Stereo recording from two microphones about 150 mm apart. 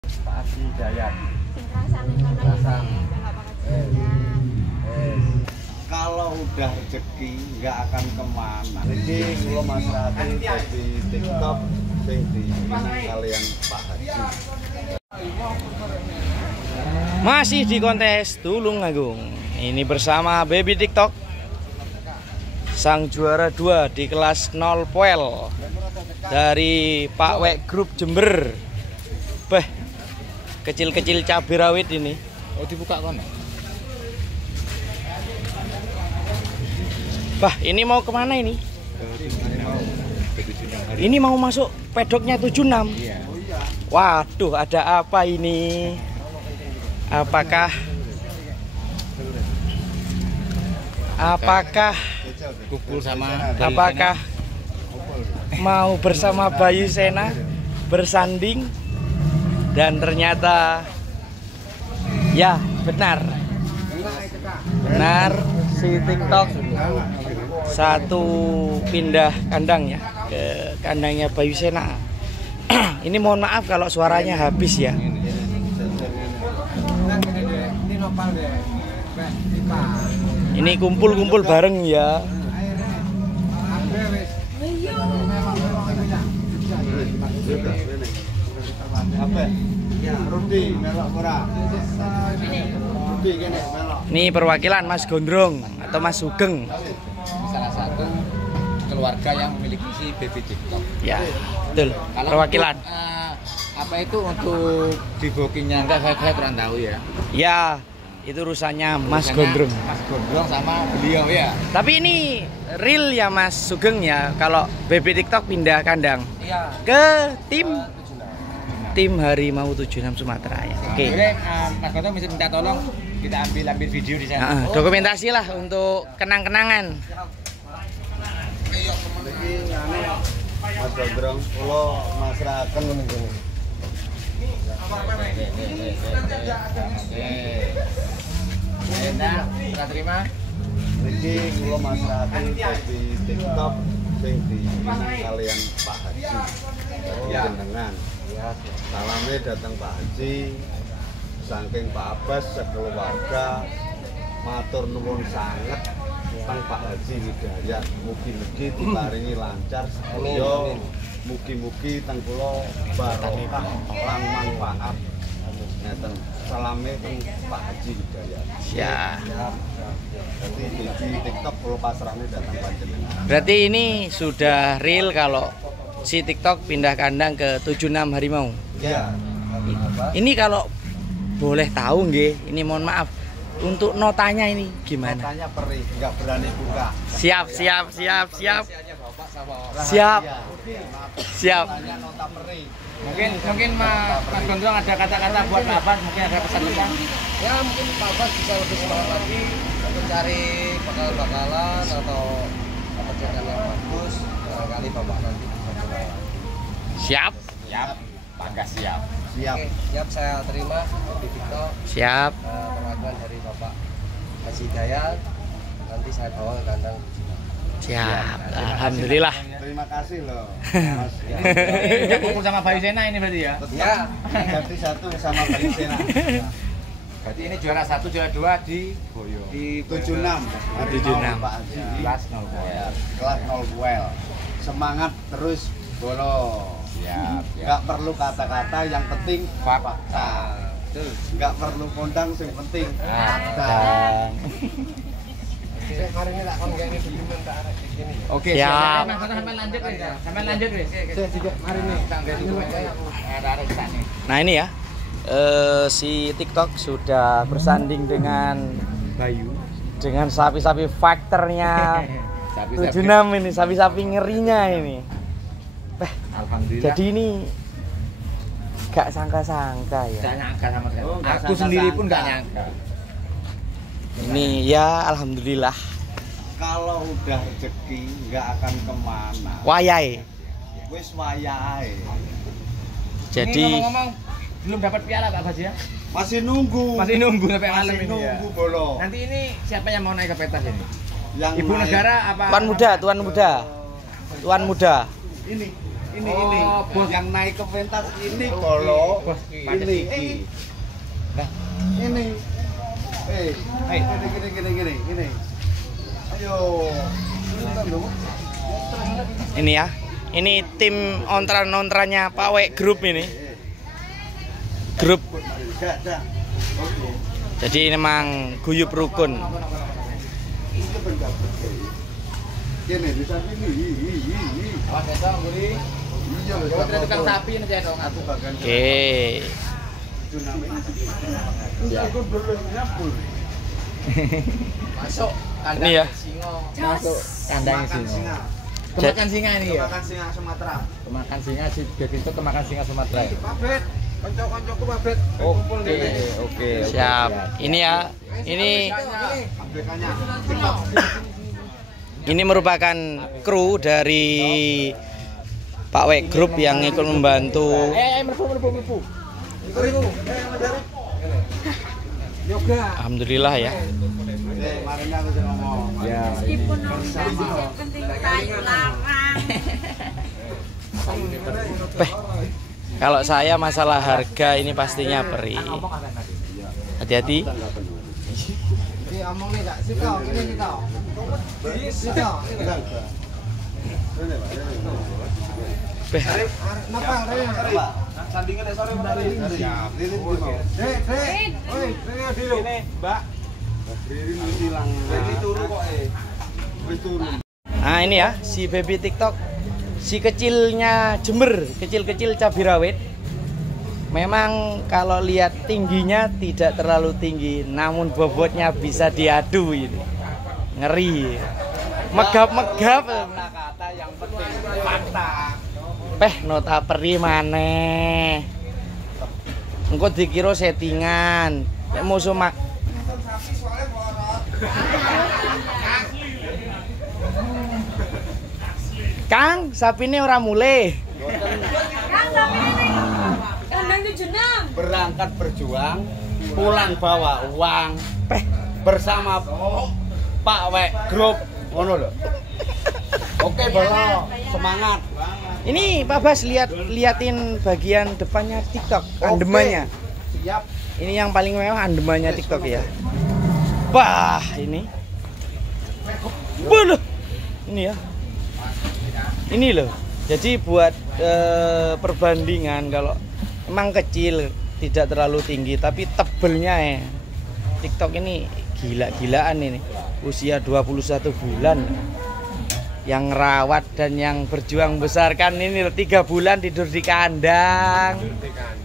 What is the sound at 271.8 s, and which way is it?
Speech, 90° right.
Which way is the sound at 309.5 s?
10° right (ahead or behind).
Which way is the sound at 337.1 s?
40° left (ahead or behind).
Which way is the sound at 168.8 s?
5° right (ahead or behind).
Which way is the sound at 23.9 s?
5° right (ahead or behind).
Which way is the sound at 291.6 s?
80° right.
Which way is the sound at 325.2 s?
40° left (ahead or behind).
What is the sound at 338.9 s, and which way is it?
Speech, 40° left (ahead or behind).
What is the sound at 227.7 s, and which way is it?
Speech, 90° right.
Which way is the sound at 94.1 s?
5° right (ahead or behind).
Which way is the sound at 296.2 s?
90° right.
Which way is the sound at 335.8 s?
5° right (ahead or behind).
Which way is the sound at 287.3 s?
90° right.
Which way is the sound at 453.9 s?
Centre (ahead or behind).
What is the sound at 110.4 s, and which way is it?
Speech, 90° right.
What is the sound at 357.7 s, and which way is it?
Speech, 40° left (ahead or behind).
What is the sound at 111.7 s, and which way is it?
Speech, 15° right (ahead or behind).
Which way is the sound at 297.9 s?
55° right (ahead or behind).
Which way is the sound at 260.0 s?
Centre (ahead or behind).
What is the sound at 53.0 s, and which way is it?
Speech, 90° right.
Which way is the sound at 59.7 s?
5° right (ahead or behind).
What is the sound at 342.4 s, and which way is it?
Speech, 50° left (ahead or behind).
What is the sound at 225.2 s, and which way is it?
Speech, 10° right (ahead or behind).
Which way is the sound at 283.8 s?
90° right.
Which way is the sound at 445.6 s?
10° right (ahead or behind).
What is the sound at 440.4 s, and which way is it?
A man's voice, 10° right (ahead or behind).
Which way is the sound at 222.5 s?
90° right.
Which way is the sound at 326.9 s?
35° left (ahead or behind).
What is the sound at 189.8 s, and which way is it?
Speech, 15° right (ahead or behind).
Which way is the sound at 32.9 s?
75° right (ahead or behind).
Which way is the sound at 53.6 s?
10° right (ahead or behind).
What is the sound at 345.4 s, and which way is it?
Speech, 30° left (ahead or behind).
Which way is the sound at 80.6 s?
5° right (ahead or behind).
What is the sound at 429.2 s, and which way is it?
Speech, 5° right (ahead or behind).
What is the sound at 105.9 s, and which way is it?
Speech, 55° right (ahead or behind).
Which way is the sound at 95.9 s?
20° right (ahead or behind).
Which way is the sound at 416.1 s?
5° right (ahead or behind).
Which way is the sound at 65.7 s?
10° left (ahead or behind).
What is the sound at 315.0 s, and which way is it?
A man's voice, 10° right (ahead or behind).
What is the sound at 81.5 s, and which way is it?
Speech, 20° right (ahead or behind).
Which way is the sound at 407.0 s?
5° right (ahead or behind).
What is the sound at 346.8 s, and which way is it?
Speech, 10° right (ahead or behind).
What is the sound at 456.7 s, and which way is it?
Speech, centre (ahead or behind).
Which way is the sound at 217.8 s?
10° right (ahead or behind).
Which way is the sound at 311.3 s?
10° right (ahead or behind).